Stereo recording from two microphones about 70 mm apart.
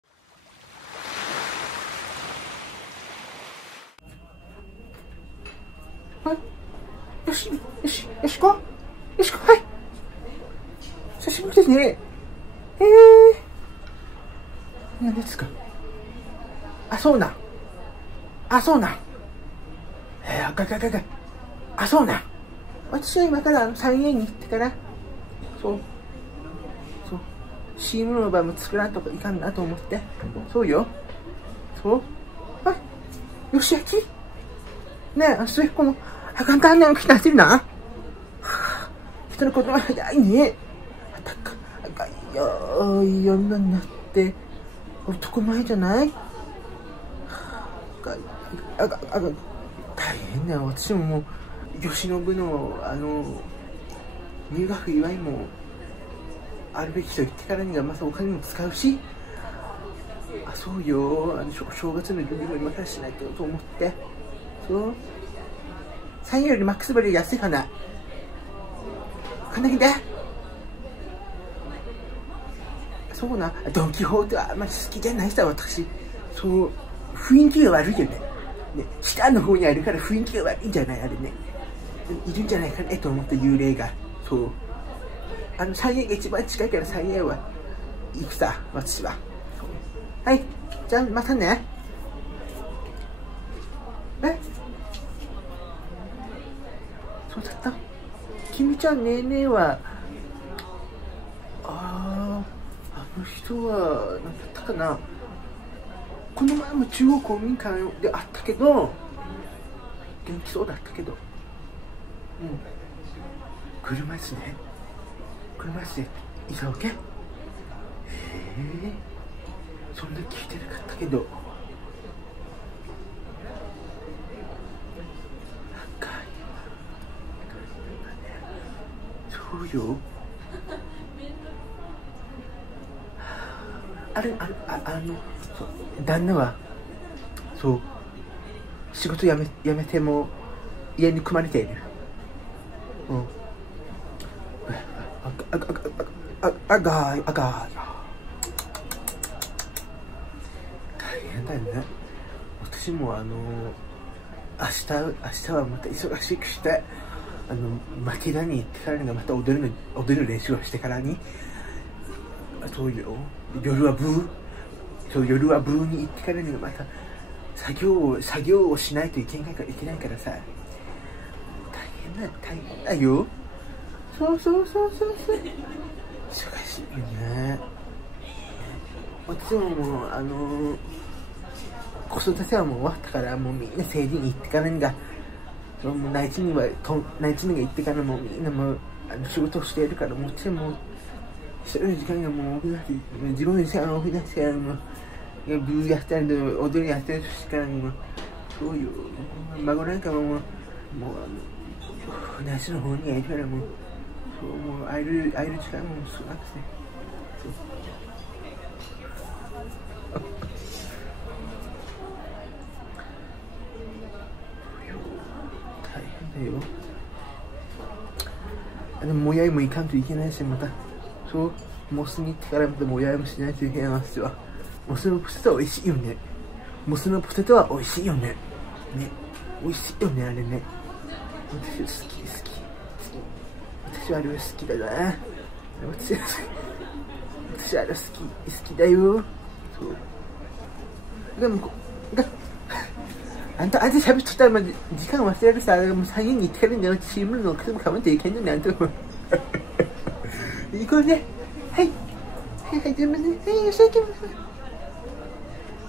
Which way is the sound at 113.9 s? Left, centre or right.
Left.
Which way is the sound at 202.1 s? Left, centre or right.
Left.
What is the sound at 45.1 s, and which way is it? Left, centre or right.
A woman's voice, left.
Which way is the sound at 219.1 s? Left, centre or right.
Centre.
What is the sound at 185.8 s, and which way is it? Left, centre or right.
Speech, left.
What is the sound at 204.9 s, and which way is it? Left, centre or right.
Speech, left.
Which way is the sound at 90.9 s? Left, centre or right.
Left.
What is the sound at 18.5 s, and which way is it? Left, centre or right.
A woman's voice, centre.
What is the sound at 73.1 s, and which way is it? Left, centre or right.
Speech, left.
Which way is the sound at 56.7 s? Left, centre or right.
Left.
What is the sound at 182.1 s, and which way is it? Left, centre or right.
Speech, left.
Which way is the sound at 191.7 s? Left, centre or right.
Left.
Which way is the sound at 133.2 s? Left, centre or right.
Left.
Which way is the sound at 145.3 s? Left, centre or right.
Left.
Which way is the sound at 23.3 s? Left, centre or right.
Left.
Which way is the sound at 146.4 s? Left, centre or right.
Left.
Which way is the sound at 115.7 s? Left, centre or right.
Left.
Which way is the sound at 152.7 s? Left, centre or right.
Left.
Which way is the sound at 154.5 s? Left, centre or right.
Left.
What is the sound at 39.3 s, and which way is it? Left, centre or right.
A woman's voice, left.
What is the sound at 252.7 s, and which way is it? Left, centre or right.
A woman's voice, centre.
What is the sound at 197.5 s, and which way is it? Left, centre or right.
Speech, left.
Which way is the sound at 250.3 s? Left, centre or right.
Left.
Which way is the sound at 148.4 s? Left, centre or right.
Left.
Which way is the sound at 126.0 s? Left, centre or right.
Left.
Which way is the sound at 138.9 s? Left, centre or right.
Centre.